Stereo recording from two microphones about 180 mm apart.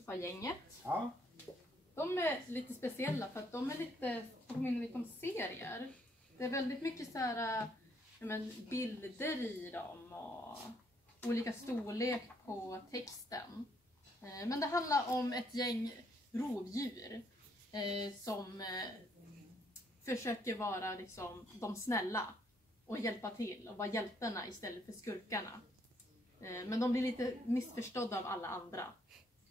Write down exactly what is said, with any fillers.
Gänget. Ja. De är lite speciella för att de är lite, påminner lite om serier. Det är väldigt mycket så här, men, bilder i dem och olika storlek på texten. Men det handlar om ett gäng rovdjur eh, som eh, försöker vara liksom de snälla och hjälpa till och vara hjältarna istället för skurkarna. Eh, men de blir lite missförstådda av alla andra.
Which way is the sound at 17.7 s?
25° left (ahead or behind).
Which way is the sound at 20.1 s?
15° left (ahead or behind).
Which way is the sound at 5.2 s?
10° left (ahead or behind).